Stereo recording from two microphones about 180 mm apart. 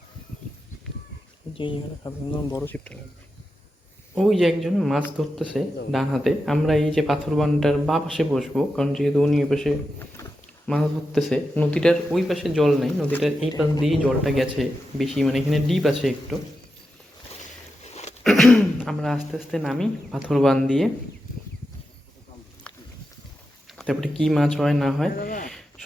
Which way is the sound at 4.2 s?
Centre (ahead or behind).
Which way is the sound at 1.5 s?
30° left (ahead or behind).